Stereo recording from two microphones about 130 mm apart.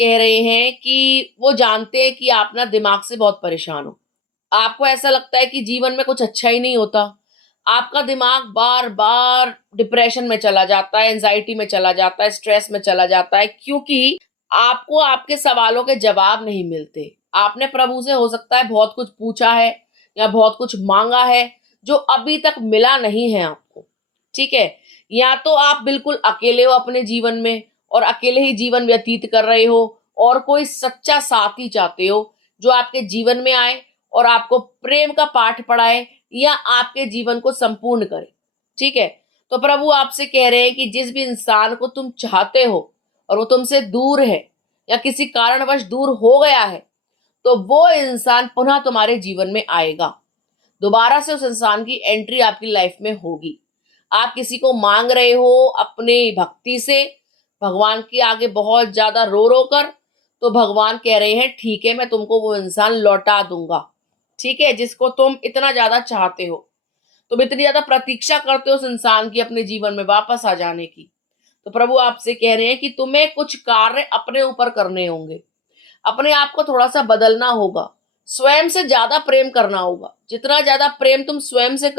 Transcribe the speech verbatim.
कह रहे हैं कि वो जानते हैं कि आप ना दिमाग से बहुत परेशान हो, आपको ऐसा लगता है कि जीवन में कुछ अच्छा ही नहीं होता, आपका दिमाग बार बार डिप्रेशन में चला जाता है, एंजाइटी में चला जाता है, स्ट्रेस में चला जाता है, क्योंकि आपको आपके सवालों के जवाब नहीं मिलते। आपने प्रभु से हो सकता है बहुत कुछ पूछा है या बहुत कुछ मांगा है जो अभी तक मिला नहीं है आपको, ठीक है। या तो आप बिल्कुल अकेले हो अपने जीवन में और अकेले ही जीवन व्यतीत कर रहे हो और कोई सच्चा साथी चाहते हो जो आपके जीवन में आए और आपको प्रेम का पाठ पढ़ाए या आपके जीवन को संपूर्ण करे, ठीक है। तो प्रभु आपसे कह रहे हैं कि जिस भी इंसान को तुम चाहते हो और वो तुमसे दूर है या किसी कारणवश दूर हो गया है, तो वो इंसान पुनः तुम्हारे जीवन में आएगा, दोबारा से उस इंसान की एंट्री आपकी लाइफ में होगी। आप किसी को मांग रहे हो अपने भक्ति से, भगवान के आगे बहुत ज्यादा रो रो कर, तो भगवान कह रहे हैं ठीक है, मैं तुमको वो इंसान लौटा दूंगा, ठीक है, जिसको तुम इतना ज्यादा चाहते हो, तुम इतनी ज्यादा प्रतीक्षा करते हो उस इंसान की अपने जीवन में वापस आ जाने की। तो प्रभु आपसे कह रहे हैं कि तुम्हें कुछ कार्य अपने ऊपर करने होंगे, अपने आप को थोड़ा सा बदलना होगा, स्वयं से ज्यादा प्रेम करना होगा। जितना ज्यादा प्रेम तुम स्वयं से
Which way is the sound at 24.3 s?
55° left (ahead or behind).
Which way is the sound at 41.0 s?
45° left (ahead or behind).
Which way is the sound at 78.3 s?
45° left (ahead or behind).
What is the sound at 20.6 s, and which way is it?
Speech, 45° left (ahead or behind).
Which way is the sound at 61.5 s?
45° left (ahead or behind).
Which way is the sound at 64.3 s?
60° left (ahead or behind).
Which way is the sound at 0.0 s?
45° left (ahead or behind).